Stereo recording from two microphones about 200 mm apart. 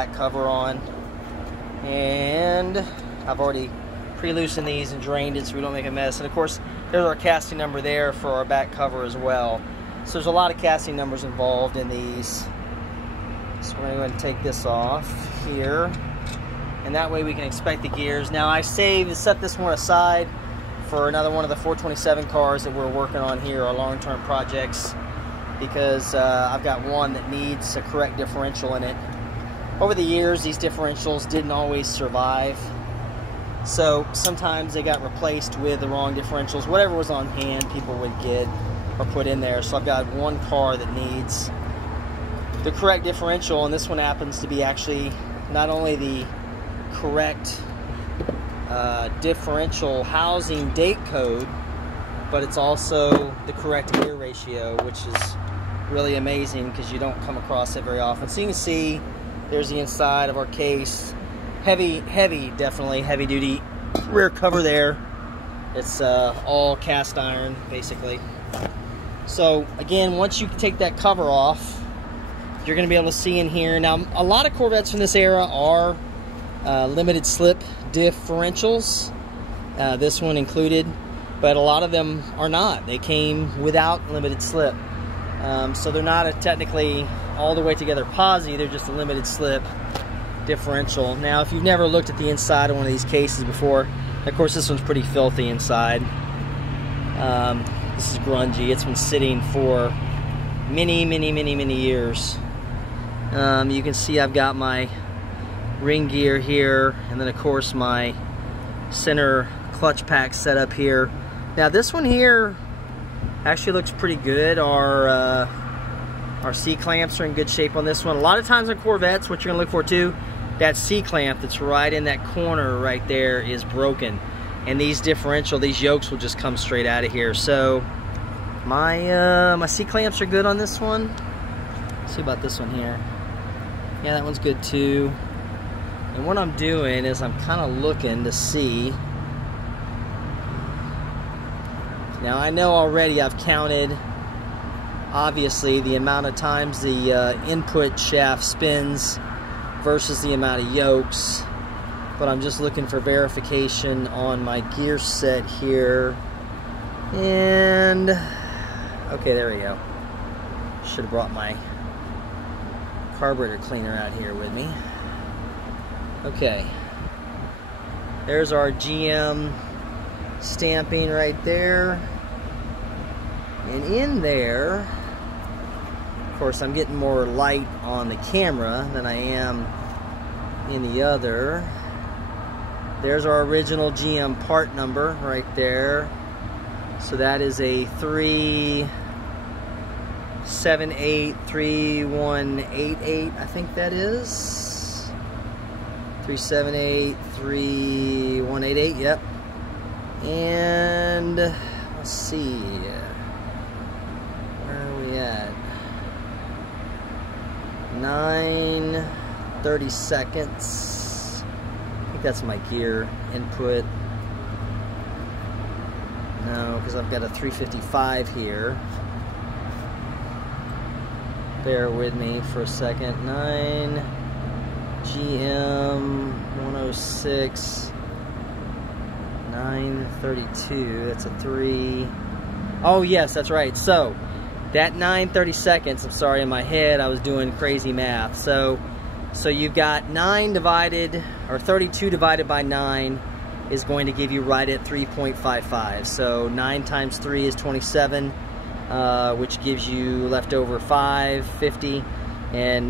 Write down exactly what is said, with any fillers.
That cover on, and I've already pre-loosened these and drained it so we don't make a mess. And of course, there's our casting number there for our back cover as well. So there's a lot of casting numbers involved in these. So we're going to go ahead and take this off here, and that way we can inspect the gears. Now I saved, set this one aside for another one of the four twenty-seven cars that we're working on here, our long-term projects, because uh, I've got one that needs a correct differential in it. Over the years, these differentials didn't always survive, so sometimes they got replaced with the wrong differentials. Whatever was on hand, people would get or put in there. So I've got one car that needs the correct differential, and this one happens to be actually not only the correct uh, differential housing date code, but it's also the correct gear ratio, which is really amazing because you don't come across it very often. So you can see there's the inside of our case. Heavy, heavy, definitely heavy duty rear cover there. It's uh, all cast iron, basically. So again, once you take that cover off, you're going to be able to see in here. Now, a lot of Corvettes from this era are uh, limited slip differentials, uh, this one included, but a lot of them are not. They came without limited slip. Um, so they're not a technically all the way together posi, they're just a limited slip differential. Now, if you've never looked at the inside of one of these cases before, of course this one's pretty filthy inside. Um, this is grungy. It's been sitting for many, many, many, many years. Um, you can see I've got my ring gear here, and then of course my center clutch pack set up here. Now this one here actually looks pretty good. Our uh, our C-clamps are in good shape on this one. A lot of times on Corvettes, what you're gonna look for too, that C-clamp that's right in that corner right there is broken. And these differential, these yokes will just come straight out of here. So my uh, my C-clamps are good on this one. Let's see about this one here. Yeah, that one's good too. And what I'm doing is I'm kind of looking to see. Now I know already I've counted, obviously, the amount of times the uh, input shaft spins versus the amount of yokes. But I'm just looking for verification on my gear set here. And, okay, there we go. Should have brought my carburetor cleaner out here with me. Okay. There's our G M stamping right there. And in there, of course, I'm getting more light on the camera than I am in the other. There's our original G M part number right there. So that is a three seven eight three one eight eight, I think that is. three seven eight three one eight eight, yep. And let's see. Where are we at? nine thirty seconds. I think that's my gear input. No, because I've got a three fifty-five here. Bear with me for a second. nine G M one oh six nine thirty-two. That's a three. Oh yes, that's right. So that nine thirty seconds, I'm sorry, in my head I was doing crazy math. So so you've got nine divided, or thirty-two divided by nine is going to give you right at three point five five. So nine times three is twenty-seven, uh, which gives you left over five fifty, and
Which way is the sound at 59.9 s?
25° right (ahead or behind).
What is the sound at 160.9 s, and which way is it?
Speech, 15° right (ahead or behind).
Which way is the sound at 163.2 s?
15° right (ahead or behind).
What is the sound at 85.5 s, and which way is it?
Speech, 15° right (ahead or behind).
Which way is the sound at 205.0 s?
20° right (ahead or behind).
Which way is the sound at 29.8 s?
20° right (ahead or behind).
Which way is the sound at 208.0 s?
15° right (ahead or behind).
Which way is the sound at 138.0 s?
20° right (ahead or behind).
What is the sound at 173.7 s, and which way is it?
Speech, 15° right (ahead or behind).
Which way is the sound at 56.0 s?
35° right (ahead or behind).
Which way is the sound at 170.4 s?
15° right (ahead or behind).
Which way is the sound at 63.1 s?
10° right (ahead or behind).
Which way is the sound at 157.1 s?
15° right (ahead or behind).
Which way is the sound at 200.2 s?
15° right (ahead or behind).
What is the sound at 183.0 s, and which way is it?
Speech, 15° right (ahead or behind).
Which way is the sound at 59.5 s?
45° right (ahead or behind).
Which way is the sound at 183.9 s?
15° right (ahead or behind).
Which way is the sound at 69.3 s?
45° right (ahead or behind).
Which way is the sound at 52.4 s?
55° right (ahead or behind).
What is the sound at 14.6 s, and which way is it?
Speech, 15° right (ahead or behind).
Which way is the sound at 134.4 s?
25° left (ahead or behind).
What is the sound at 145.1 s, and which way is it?
Speech, 20° right (ahead or behind).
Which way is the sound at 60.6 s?
50° right (ahead or behind).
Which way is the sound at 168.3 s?
10° right (ahead or behind).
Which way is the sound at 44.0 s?
20° right (ahead or behind).